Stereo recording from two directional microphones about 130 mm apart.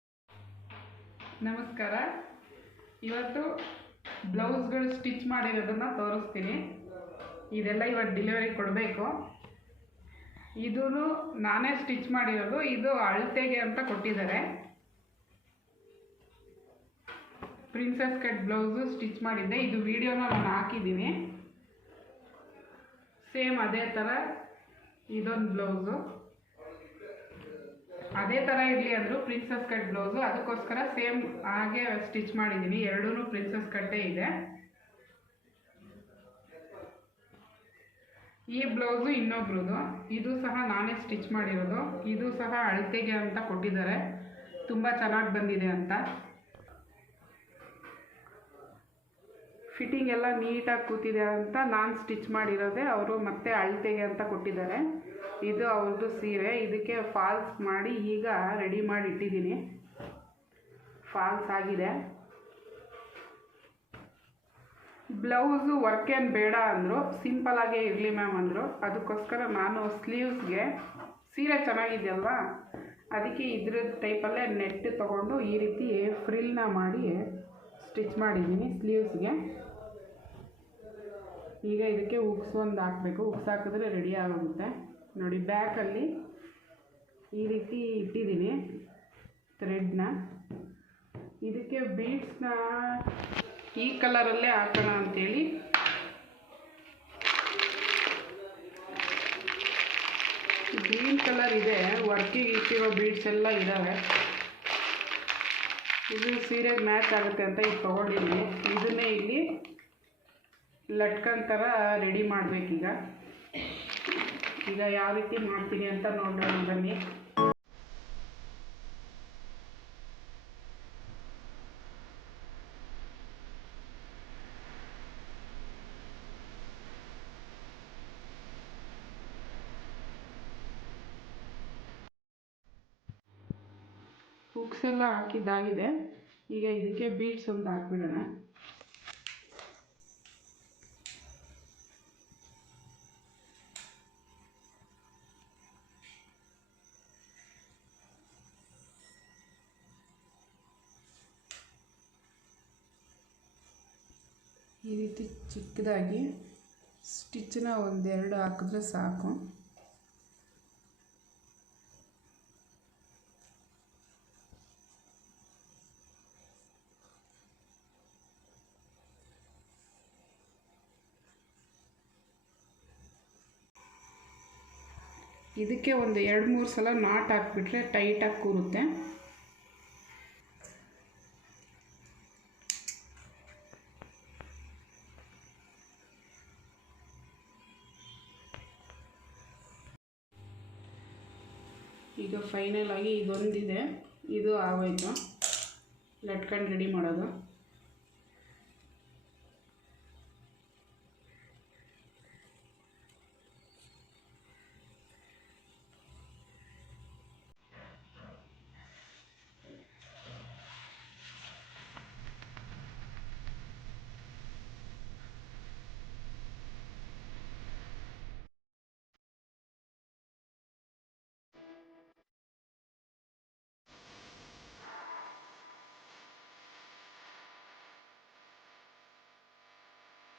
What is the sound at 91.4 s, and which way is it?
A man's voice, 40° right (ahead or behind).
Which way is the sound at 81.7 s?
45° right (ahead or behind).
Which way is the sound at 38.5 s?
10° left (ahead or behind).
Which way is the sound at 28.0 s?
15° left (ahead or behind).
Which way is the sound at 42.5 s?
5° left (ahead or behind).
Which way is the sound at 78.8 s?
40° right (ahead or behind).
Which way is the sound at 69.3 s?
10° right (ahead or behind).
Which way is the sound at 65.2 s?
15° right (ahead or behind).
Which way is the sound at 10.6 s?
20° left (ahead or behind).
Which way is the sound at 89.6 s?
40° right (ahead or behind).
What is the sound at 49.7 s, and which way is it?
A woman's voice, 10° right (ahead or behind).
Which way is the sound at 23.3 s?
15° left (ahead or behind).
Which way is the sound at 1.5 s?
20° left (ahead or behind).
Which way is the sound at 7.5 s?
20° left (ahead or behind).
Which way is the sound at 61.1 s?
15° right (ahead or behind).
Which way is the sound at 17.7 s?
15° left (ahead or behind).